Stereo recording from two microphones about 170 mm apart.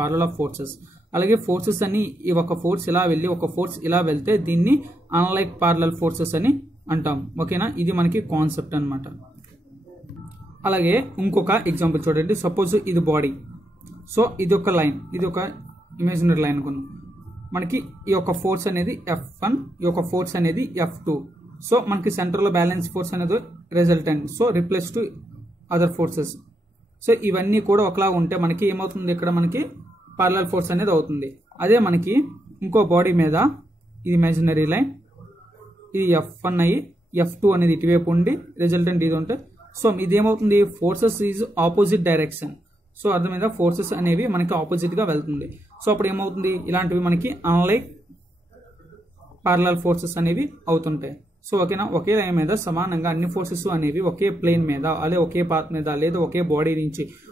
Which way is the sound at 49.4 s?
15° right (ahead or behind).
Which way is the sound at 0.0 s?
15° right (ahead or behind).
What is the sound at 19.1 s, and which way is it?
Speech, 15° right (ahead or behind).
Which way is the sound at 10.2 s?
10° right (ahead or behind).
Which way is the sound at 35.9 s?
15° right (ahead or behind).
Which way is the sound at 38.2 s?
15° right (ahead or behind).